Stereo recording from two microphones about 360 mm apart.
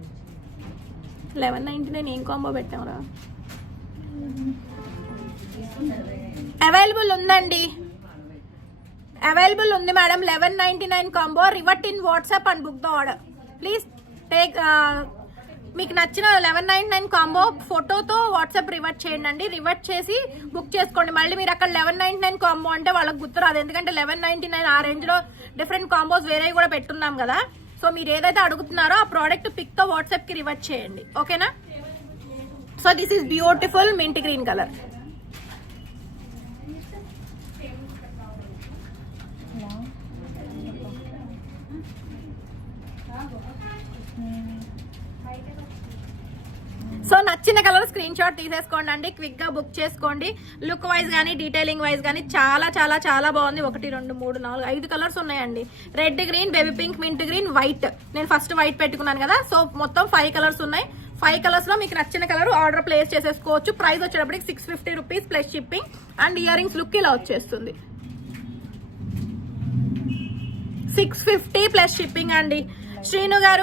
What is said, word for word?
Eleven ninety nine ఏం combo పెట్టామరా? Available ఉందండి, available ఉంది madam. Eleven ninety nine combo. Revert in WhatsApp and book the order please. Take మీకు నచ్చిన eleven ninety nine combo ఫోటోతో WhatsApp revert చేయండి అండి. Revert చేసి బుక్ చేసుకోండి. మళ్ళీ మీరు అక్కడ లెవెన్ నైన్టీ నైన్ కాంబో అంటే వాళ్ళకి గుర్తురాదు, ఎందుకంటే లెవెన్ నైన్టీ నైన్ ఆ రేంజ్ లో డిఫరెంట్ కాంబోస్ వేరే కూడా పెట్టున్నాం కదా. సో మీరు ఏదైతే అడుగుతున్నారో ఆ ప్రోడక్ట్ పిక్ తో వాట్సాప్ కి రివర్ట్ చేయండి, ఓకేనా? So this is beautiful mint green colour. So నచ్చిన కలర్ స్క్రీన్ షాట్ తీసేసుకోండి అండి, క్విక్ గా బుక్ చేసుకోండి. లుక్ వైజ్ గానీ డీటెయిలింగ్ వైజ్ గానీ చాలా చాలా చాలా బాగుంది. ఒకటి రెండు మూడు నాలుగు ఐదు కలర్స్ ఉన్నాయండి. Red green, baby pink, mint green, white. నేను ఫస్ట్ వైట్ పెట్టుకున్నాను కదా, సో మొత్తం ఫైవ్ కలర్స్ ఉన్నాయి. ఫైవ్ కలర్స్ లో మీకు నచ్చిన కలర్ ఆర్డర్ ప్లేస్ చేసేసుకోవచ్చు. ప్రైస్ వచ్చేటప్పటికి six fifty rupees plus shipping. And ear rings look ఇలా వచ్చేస్తుంది. సిక్స్ ఫిఫ్టీ ప్లస్ షిప్పింగ్ అండి. శ్రీను గారు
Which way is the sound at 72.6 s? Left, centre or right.
Right.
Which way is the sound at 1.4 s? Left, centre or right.
Centre.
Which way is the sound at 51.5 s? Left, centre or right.
Centre.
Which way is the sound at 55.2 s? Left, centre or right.
Centre.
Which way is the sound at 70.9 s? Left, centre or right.
Centre.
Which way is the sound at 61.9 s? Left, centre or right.
Centre.